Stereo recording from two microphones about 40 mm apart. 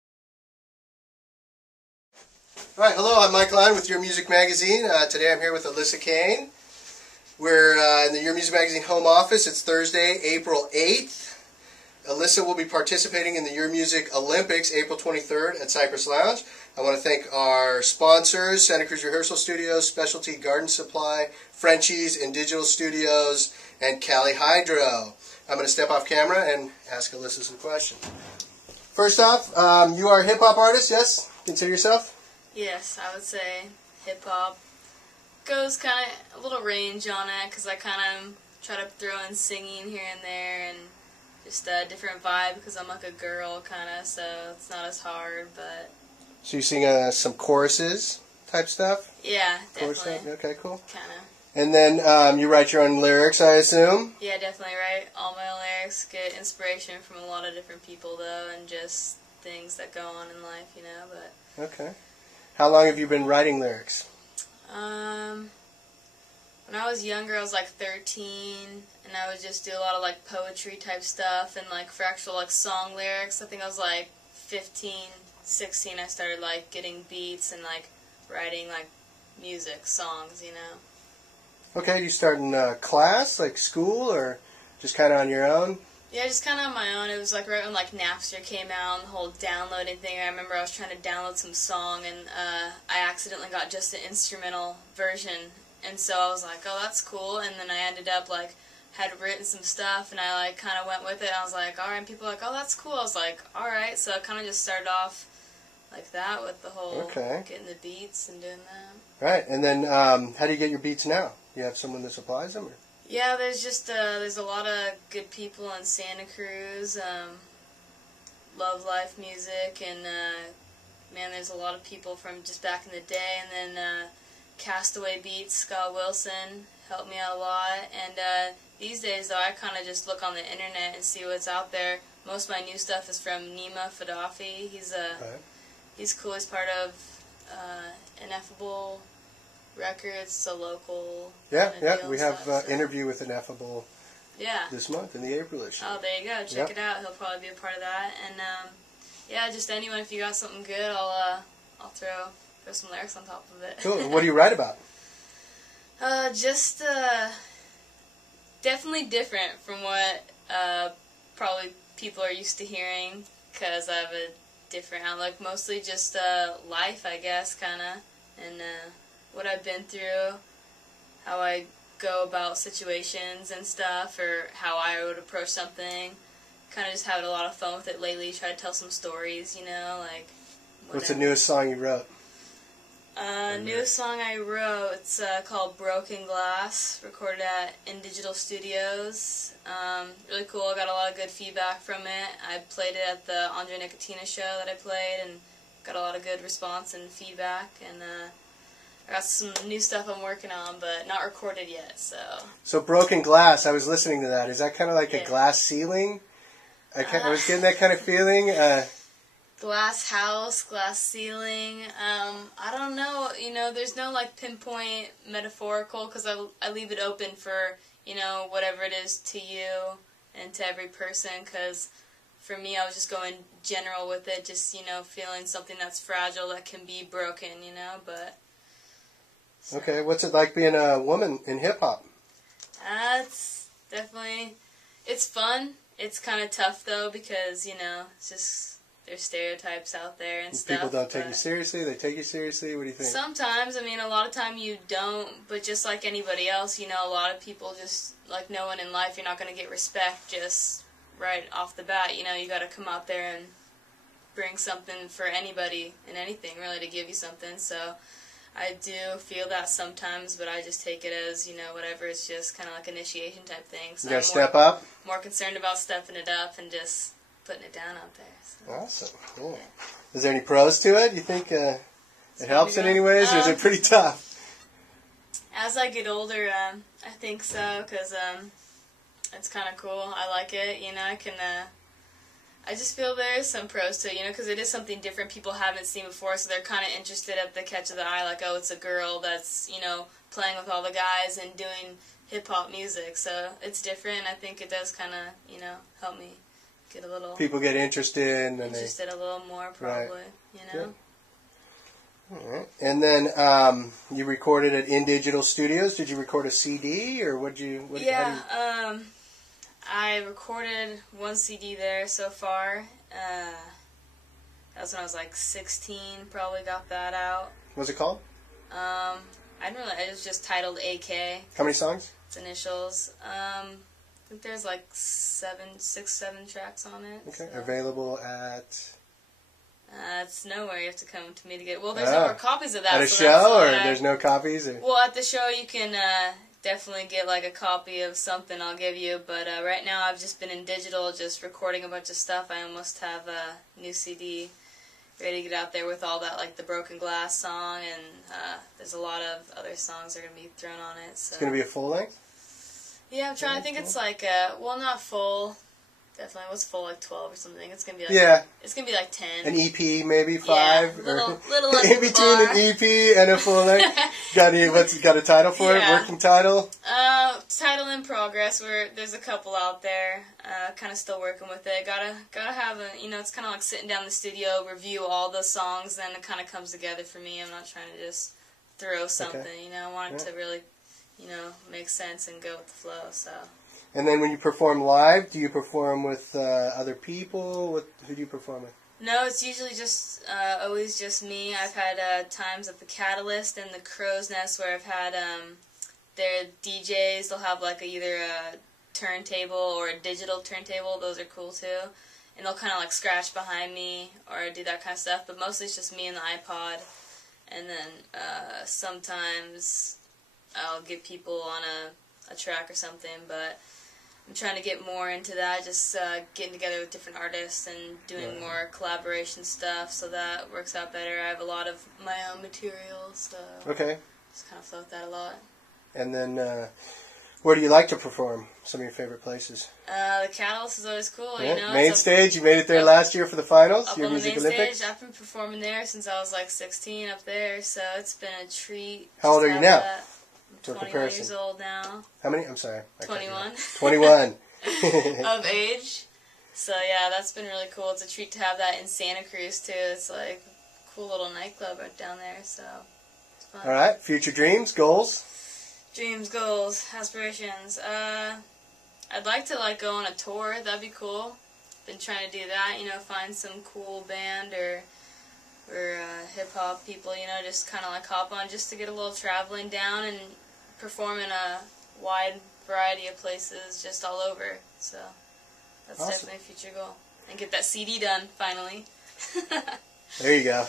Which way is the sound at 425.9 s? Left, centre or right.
Left.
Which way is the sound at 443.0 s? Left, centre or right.
Centre.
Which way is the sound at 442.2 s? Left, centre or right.
Left.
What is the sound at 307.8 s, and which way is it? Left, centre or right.
Speech, centre.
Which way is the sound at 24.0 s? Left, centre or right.
Centre.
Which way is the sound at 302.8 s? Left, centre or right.
Left.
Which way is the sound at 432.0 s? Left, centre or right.
Left.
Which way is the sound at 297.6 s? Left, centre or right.
Left.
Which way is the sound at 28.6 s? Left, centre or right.
Left.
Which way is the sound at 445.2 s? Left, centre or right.
Centre.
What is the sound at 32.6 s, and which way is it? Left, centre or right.
A woman's voice, centre.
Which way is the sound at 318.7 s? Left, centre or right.
Centre.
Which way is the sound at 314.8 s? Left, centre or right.
Centre.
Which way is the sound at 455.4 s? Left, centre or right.
Centre.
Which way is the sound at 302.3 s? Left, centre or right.
Left.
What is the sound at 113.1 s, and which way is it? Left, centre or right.
Speech, centre.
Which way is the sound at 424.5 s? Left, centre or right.
Centre.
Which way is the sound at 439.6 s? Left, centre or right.
Left.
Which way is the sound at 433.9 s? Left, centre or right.
Centre.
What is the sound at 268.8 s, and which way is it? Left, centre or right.
Speech, left.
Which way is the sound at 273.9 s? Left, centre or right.
Left.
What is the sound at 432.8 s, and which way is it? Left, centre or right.
Speech, left.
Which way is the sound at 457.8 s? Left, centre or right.
Centre.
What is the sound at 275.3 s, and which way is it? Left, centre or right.
A woman's voice, centre.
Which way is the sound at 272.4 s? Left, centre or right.
Left.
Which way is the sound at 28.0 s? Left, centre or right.
Centre.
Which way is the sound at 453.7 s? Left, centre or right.
Left.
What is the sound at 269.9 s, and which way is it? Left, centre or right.
Speech, left.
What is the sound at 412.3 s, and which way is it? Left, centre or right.
A woman's voice, centre.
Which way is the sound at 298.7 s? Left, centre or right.
Centre.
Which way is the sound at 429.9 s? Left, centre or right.
Centre.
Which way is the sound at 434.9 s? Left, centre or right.
Centre.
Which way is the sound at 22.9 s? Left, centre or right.
Centre.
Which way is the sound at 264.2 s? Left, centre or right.
Left.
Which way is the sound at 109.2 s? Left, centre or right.
Left.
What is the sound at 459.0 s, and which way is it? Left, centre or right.
A woman's voice, centre.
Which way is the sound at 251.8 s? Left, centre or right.
Centre.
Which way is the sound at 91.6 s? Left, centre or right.
Centre.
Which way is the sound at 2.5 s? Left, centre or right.
Left.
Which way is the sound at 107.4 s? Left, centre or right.
Centre.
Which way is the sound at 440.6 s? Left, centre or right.
Centre.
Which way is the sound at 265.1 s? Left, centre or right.
Centre.